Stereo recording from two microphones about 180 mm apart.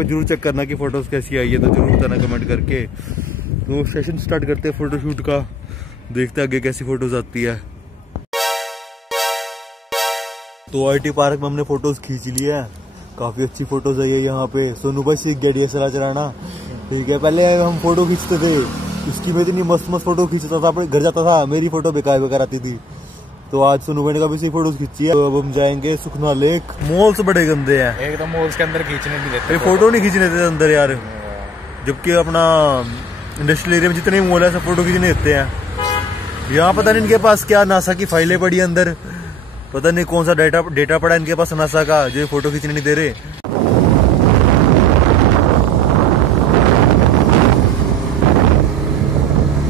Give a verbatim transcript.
जरूर चेक करना कि फ़ोटोज़ कैसी आई है, तो जरूर बताना कमेंट करके। तो सेशन स्टार्ट करते हैं फ़ोटोशूट का, देखते हैं आगे कैसी फ़ोटोज़ आती है। तो आई टी पार्क में हमने फ़ोटोज़ खींच ली है, काफ़ी अच्छी फ़ोटोज़ आई है यहाँ पे। सोनू भाई सीख गया डी एस एल आर चलाना, ठीक है। पहले हम फ़ोटो खींचते थे, उसकी मैं इतनी मस्त मस्त फ़ोटो खींचता था, अपने घर जाता था, मेरी फ़ोटो बेकार बेकार आती थी। तो आज सोनू भाई ने काफी सी फोटोज खींची है। तो अब हम जाएंगे सुखना लेक। मॉल्स बड़े गंदे हैं एकदम, मॉल्स के अंदर खींचने नहीं देते, फोटो नहीं खींचने देते अंदर यार, जबकि अपना इंडस्ट्रियल एरिया में जितने मॉल है सब फोटो खींचने देते हैं। यहाँ पता नहीं इनके पास क्या नासा की फाइलें पड़ी अंदर, पता नहीं कौन सा डेटा डेटा पड़ा इनके पास नासा का, जो फोटो खींचने नहीं दे रहे।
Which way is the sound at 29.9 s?
10° right (ahead or behind).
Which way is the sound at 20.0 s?
25° right (ahead or behind).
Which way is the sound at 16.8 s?
25° right (ahead or behind).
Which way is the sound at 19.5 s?
10° right (ahead or behind).